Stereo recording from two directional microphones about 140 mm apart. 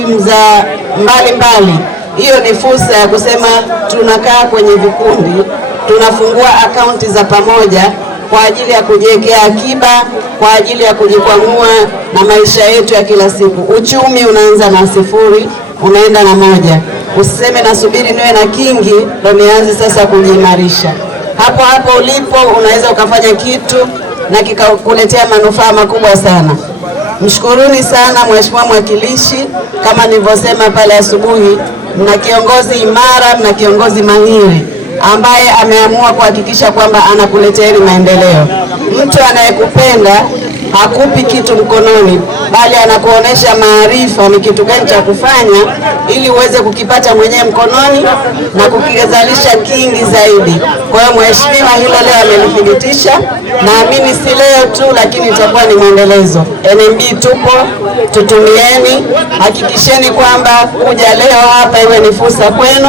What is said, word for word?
za mbalimbali. Hiyo ni fursa ya kusema tunakaa kwenye vikundi, tunafungua akaunti za pamoja kwa ajili ya kujiwekea akiba, kwa ajili ya kujikwamua na maisha yetu ya kila siku. Uchumi unaanza na sifuri, unaenda na moja. Usiseme nasubiri niwe na kingi ndio nianze sasa kujiimarisha. Hapo hapo ulipo unaweza ukafanya kitu na kikakuletea manufaa makubwa sana. Mshukuruni sana Mheshimiwa Mwakilishi, kama nilivyosema pale asubuhi, mna kiongozi imara, mna kiongozi mahiri ambaye ameamua kuhakikisha kwamba anakuletea maendeleo. Mtu anayekupenda hakupi kitu mkononi, bali anakuonesha maarifa ni kitu gani cha kufanya ili uweze kukipata mwenyewe mkononi na kukizalisha kingi zaidi. Kwa hiyo mheshimiwa hilo leo amelithibitisha, naamini si leo tu lakini itakuwa ni mwendelezo. N M B tupo, tutumieni, hakikisheni kwamba kuja leo hapa iwe ni fursa kwenu.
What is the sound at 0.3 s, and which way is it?
A man's voice, 20° right (ahead or behind).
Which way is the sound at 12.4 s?
20° right (ahead or behind).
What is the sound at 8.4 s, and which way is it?
A man's voice, 20° right (ahead or behind).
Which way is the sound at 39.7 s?
20° right (ahead or behind).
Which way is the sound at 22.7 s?
20° right (ahead or behind).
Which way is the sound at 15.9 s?
20° right (ahead or behind).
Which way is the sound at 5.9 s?
20° right (ahead or behind).